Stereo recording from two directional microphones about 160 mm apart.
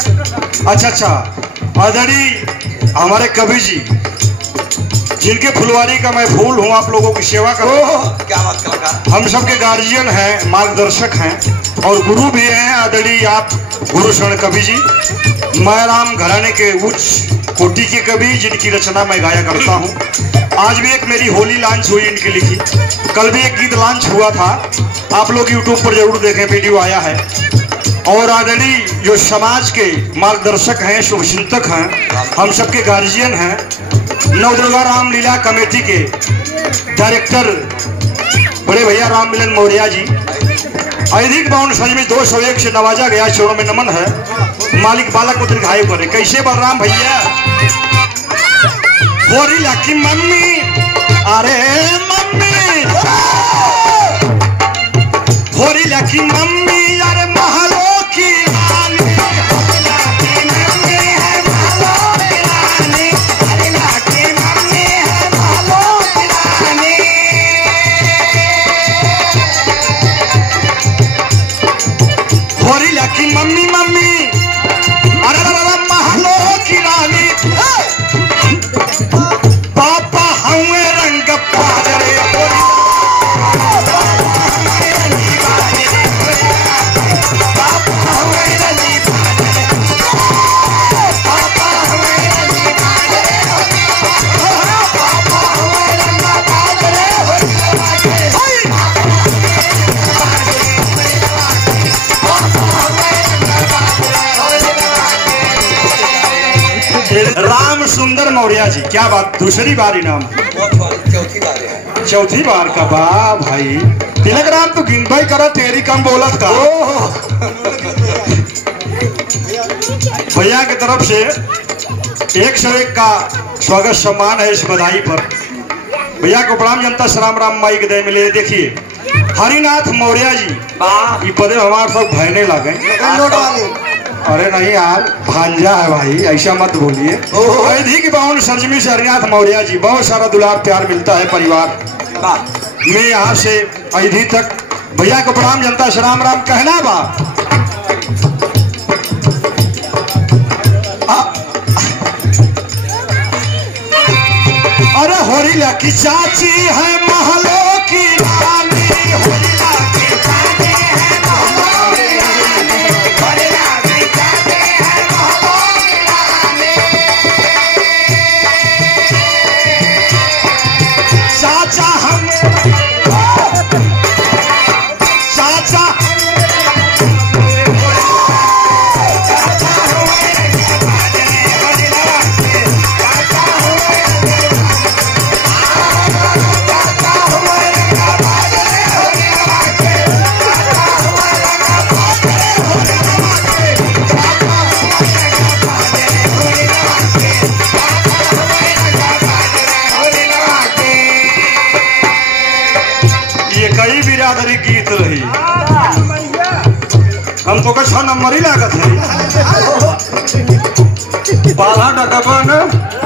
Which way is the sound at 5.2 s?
10° right (ahead or behind).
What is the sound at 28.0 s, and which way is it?
A man's voice, 5° right (ahead or behind).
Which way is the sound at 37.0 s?
10° right (ahead or behind).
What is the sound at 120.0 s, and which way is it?
A man's voice, 10° right (ahead or behind).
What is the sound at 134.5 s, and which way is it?
A man's voice, 15° right (ahead or behind).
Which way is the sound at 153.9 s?
15° right (ahead or behind).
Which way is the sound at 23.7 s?
5° right (ahead or behind).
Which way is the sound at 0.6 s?
10° right (ahead or behind).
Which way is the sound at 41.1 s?
10° right (ahead or behind).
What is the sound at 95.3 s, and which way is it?
Music, 10° right (ahead or behind).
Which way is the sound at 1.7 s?
10° right (ahead or behind).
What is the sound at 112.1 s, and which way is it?
Speech, 20° right (ahead or behind).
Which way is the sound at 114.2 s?
15° right (ahead or behind).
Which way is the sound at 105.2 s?
10° right (ahead or behind).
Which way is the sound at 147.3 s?
15° right (ahead or behind).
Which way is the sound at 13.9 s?
5° right (ahead or behind).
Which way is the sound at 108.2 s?
15° right (ahead or behind).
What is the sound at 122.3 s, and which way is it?
A man's voice, 15° right (ahead or behind).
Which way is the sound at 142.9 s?
15° right (ahead or behind).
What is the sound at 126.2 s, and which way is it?
A man's voice, 15° right (ahead or behind).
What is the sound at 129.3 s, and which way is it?
A man's voice, 15° right (ahead or behind).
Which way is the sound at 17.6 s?
5° right (ahead or behind).